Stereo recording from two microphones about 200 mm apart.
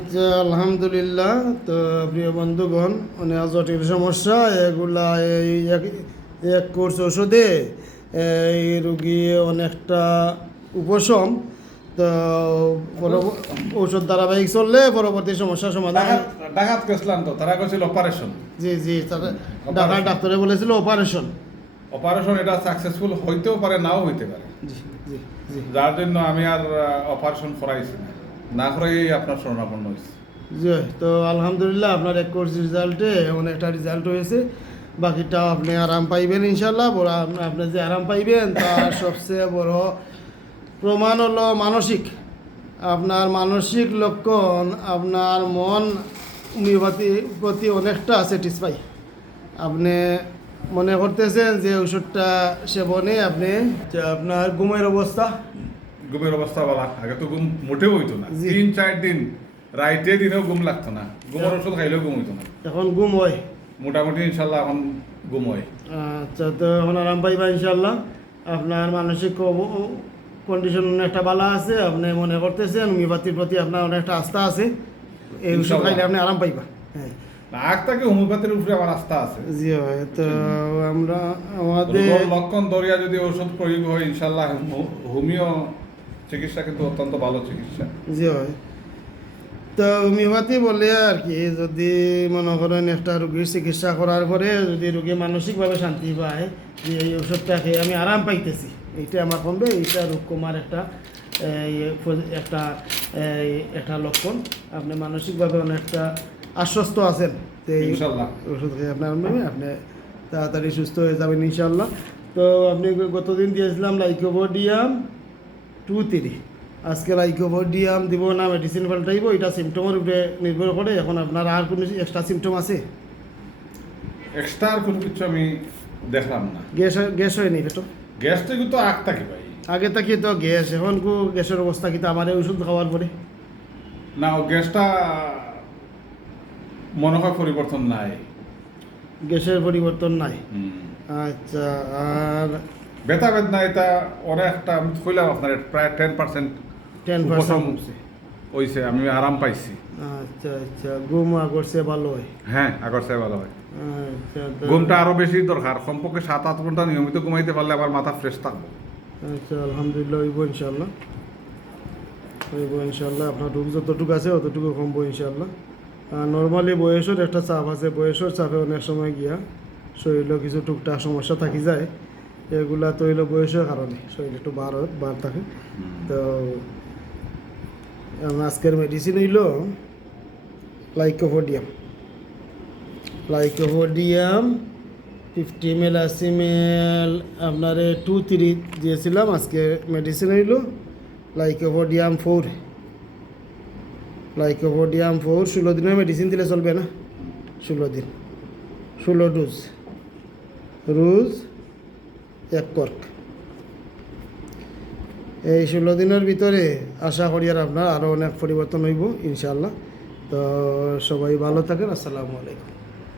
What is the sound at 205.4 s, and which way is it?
A man's voice, 20° left (ahead or behind).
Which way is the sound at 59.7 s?
5° left (ahead or behind).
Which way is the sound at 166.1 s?
10° left (ahead or behind).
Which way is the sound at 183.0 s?
15° left (ahead or behind).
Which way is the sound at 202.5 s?
20° left (ahead or behind).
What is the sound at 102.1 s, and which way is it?
A man's voice, 10° left (ahead or behind).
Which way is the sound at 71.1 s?
10° left (ahead or behind).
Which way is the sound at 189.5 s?
20° left (ahead or behind).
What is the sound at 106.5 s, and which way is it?
A man's voice, 5° left (ahead or behind).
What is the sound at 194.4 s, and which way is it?
A man's voice, 20° left (ahead or behind).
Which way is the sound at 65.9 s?
5° left (ahead or behind).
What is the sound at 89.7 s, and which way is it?
Speech, 15° left (ahead or behind).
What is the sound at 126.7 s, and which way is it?
A man's voice, 10° left (ahead or behind).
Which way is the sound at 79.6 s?
Centre (ahead or behind).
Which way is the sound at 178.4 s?
15° left (ahead or behind).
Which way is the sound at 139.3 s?
10° left (ahead or behind).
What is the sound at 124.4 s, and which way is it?
A man's voice, 60° left (ahead or behind).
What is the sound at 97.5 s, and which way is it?
A man's voice, 5° left (ahead or behind).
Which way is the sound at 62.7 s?
10° left (ahead or behind).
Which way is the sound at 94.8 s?
5° left (ahead or behind).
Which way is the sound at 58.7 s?
10° left (ahead or behind).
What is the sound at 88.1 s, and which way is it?
Speech, 15° left (ahead or behind).